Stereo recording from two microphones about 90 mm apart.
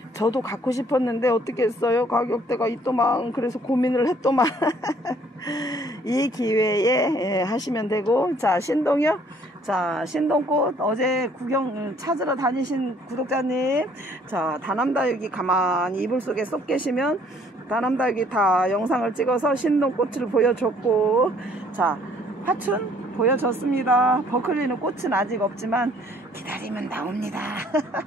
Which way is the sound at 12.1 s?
40° right (ahead or behind).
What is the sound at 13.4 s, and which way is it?
Speech, 30° right (ahead or behind).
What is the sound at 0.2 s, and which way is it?
Speech, 40° left (ahead or behind).